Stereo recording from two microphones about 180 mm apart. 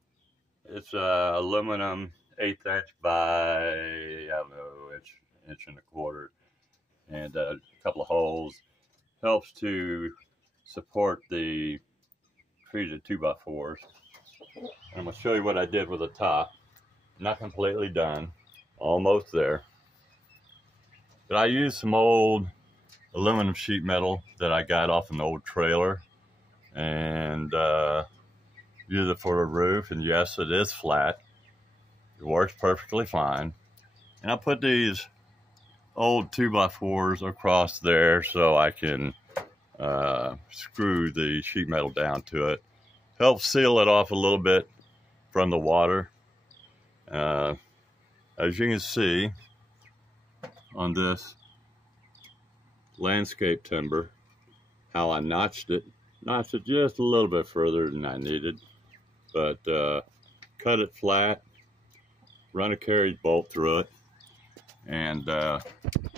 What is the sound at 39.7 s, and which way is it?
Speech, 25° right (ahead or behind).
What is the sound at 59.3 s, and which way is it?
Speech, 40° right (ahead or behind).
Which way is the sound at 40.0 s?
5° right (ahead or behind).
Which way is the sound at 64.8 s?
5° right (ahead or behind).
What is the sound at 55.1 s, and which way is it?
Speech, 30° right (ahead or behind).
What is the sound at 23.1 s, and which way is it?
Speech, 5° right (ahead or behind).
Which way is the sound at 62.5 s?
40° right (ahead or behind).